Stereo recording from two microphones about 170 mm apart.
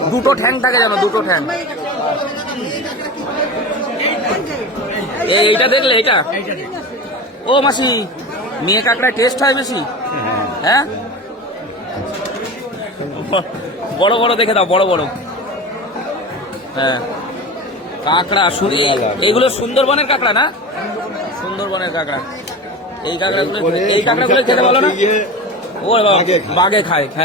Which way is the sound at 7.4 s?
30° left (ahead or behind).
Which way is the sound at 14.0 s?
30° left (ahead or behind).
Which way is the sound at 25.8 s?
35° left (ahead or behind).